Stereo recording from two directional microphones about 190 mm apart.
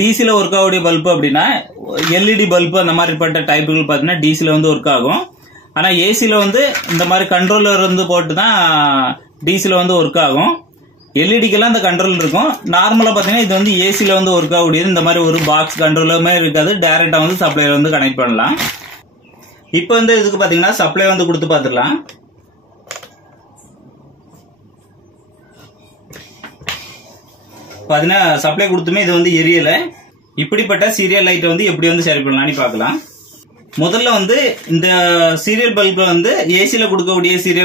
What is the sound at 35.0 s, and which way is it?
Speech, 20° left (ahead or behind).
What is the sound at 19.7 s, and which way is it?
Speech, 20° left (ahead or behind).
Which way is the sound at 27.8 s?
20° left (ahead or behind).